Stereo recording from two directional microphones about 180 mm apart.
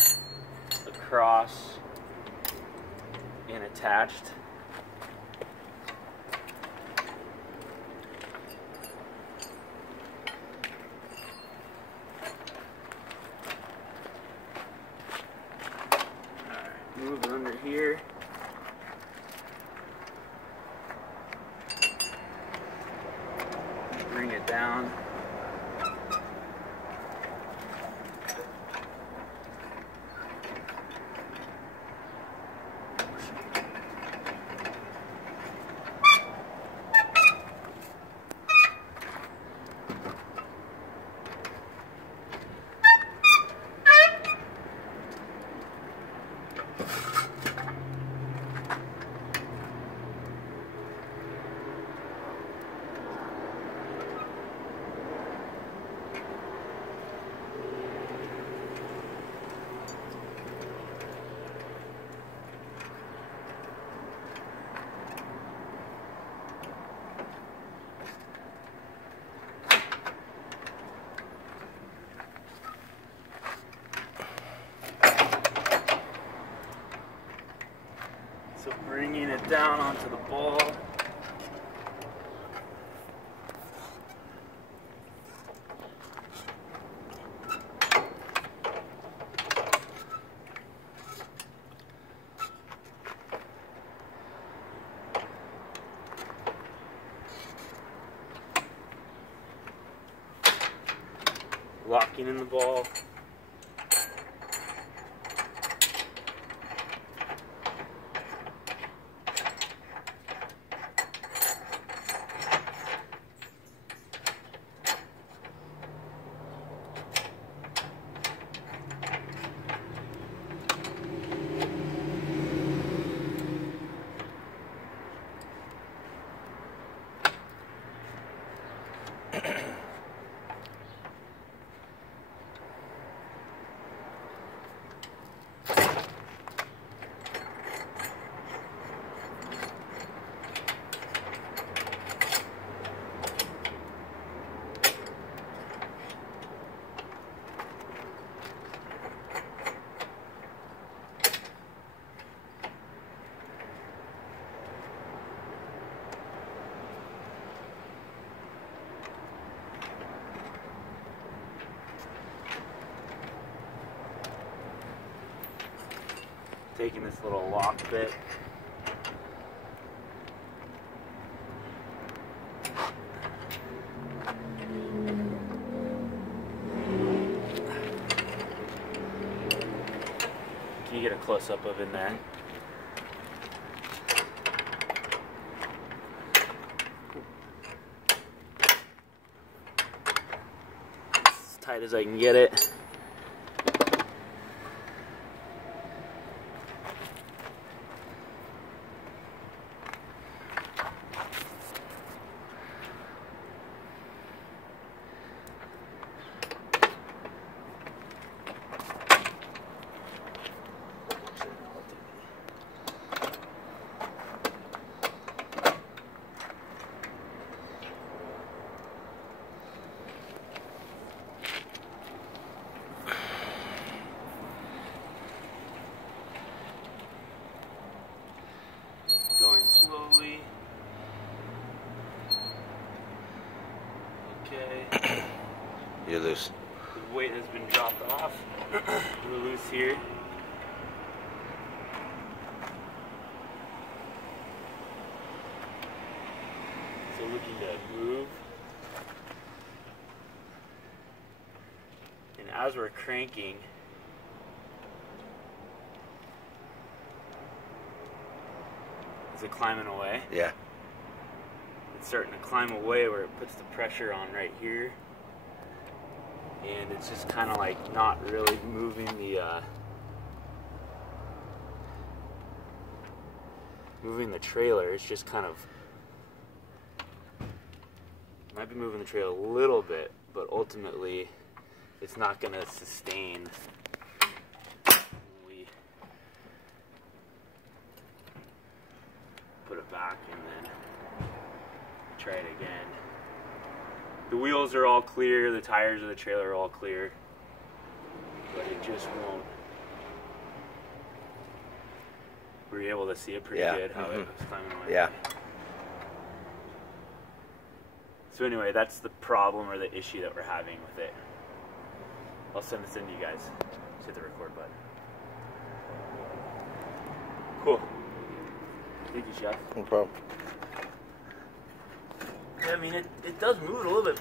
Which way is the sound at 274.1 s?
25° left (ahead or behind).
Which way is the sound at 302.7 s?
Centre (ahead or behind).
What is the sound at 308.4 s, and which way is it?
Speech, 10° left (ahead or behind).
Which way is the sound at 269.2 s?
20° left (ahead or behind).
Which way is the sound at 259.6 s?
10° left (ahead or behind).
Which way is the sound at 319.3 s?
20° left (ahead or behind).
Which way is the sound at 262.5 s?
10° left (ahead or behind).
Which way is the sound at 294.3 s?
5° left (ahead or behind).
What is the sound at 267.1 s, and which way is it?
Speech, 15° left (ahead or behind).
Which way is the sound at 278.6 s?
15° left (ahead or behind).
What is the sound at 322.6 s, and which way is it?
Speech, 15° left (ahead or behind).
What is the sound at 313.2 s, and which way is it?
Speech, 15° left (ahead or behind).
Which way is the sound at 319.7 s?
5° left (ahead or behind).